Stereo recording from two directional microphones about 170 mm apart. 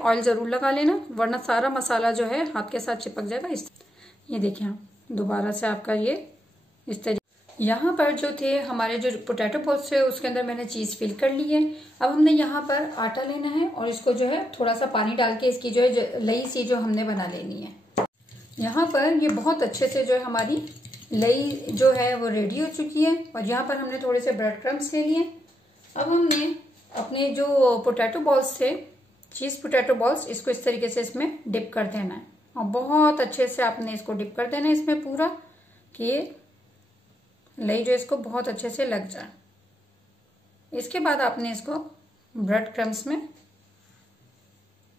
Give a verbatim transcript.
Oil जरूर लगा लेना, वरना सारा मसाला जो है हाथ के साथ चिपक जाएगा। इस ये देखिए आप दोबारा से आपका ये इस तरीके। यहाँ पर जो थे हमारे जो पोटैटो पॉप्स थे उसके अंदर मैंने चीज़ फिल कर ली है। अब हमने यहाँ पर आटा लेना है और इसको जो है थोड़ा सा पानी डाल के इसकी जो है लई सी जो हमने बना लेनी है। यहाँ पर ये बहुत अच्छे से जो है हमारी लई जो है वो रेडी हो चुकी है और यहाँ पर हमने थोड़े से ब्रेड क्रम्स ले लिए। अब हमने अपने जो पोटैटो बॉल्स थे, चीज़ पोटैटो बॉल्स, इसको इस तरीके से इसमें डिप कर देना है और बहुत अच्छे से आपने इसको डिप कर देना है इसमें पूरा, कि ये लई जो इसको बहुत अच्छे से लग जाए। इसके बाद आपने इसको ब्रेड क्रम्स में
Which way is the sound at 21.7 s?
20° left (ahead or behind).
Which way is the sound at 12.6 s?
25° left (ahead or behind).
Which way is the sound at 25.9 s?
45° left (ahead or behind).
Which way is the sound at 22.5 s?
20° left (ahead or behind).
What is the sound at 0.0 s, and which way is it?
A woman's voice, 5° left (ahead or behind).